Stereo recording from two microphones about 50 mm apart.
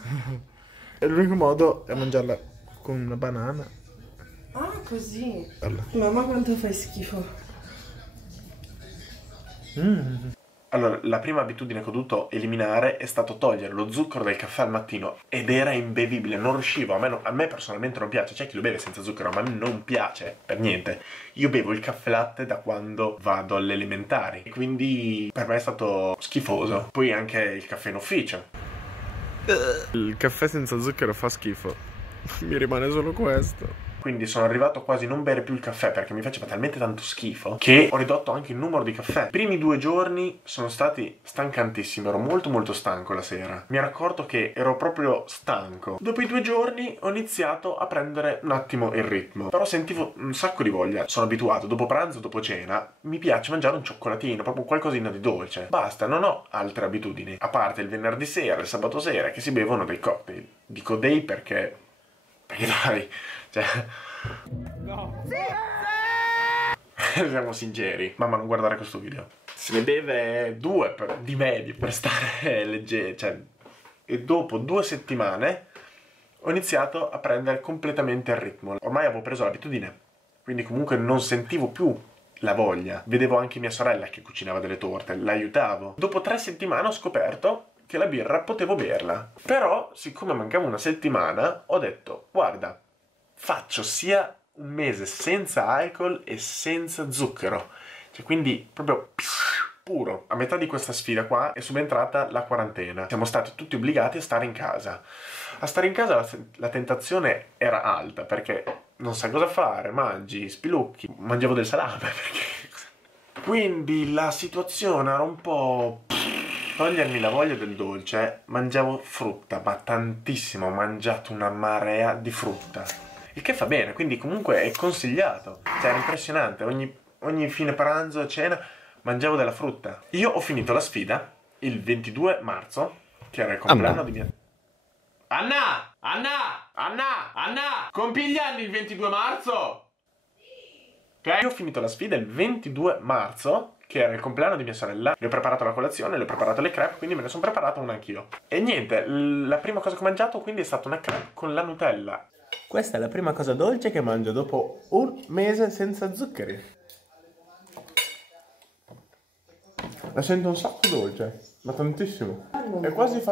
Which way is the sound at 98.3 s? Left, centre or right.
Centre.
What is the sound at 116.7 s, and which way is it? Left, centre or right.
Speech, centre.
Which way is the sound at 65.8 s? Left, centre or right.
Left.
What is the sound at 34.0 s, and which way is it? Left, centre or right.
Speech, centre.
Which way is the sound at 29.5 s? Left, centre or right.
Centre.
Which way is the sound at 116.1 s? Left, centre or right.
Centre.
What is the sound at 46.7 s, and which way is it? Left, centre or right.
Speech, centre.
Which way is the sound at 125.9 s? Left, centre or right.
Centre.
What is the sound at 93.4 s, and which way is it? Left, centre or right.
Speech, centre.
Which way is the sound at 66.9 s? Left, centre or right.
Centre.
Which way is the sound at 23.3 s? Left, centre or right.
Centre.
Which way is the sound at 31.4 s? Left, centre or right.
Right.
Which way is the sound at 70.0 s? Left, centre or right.
Centre.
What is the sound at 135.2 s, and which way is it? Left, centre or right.
Speech, centre.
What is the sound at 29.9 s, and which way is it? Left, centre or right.
Speech, right.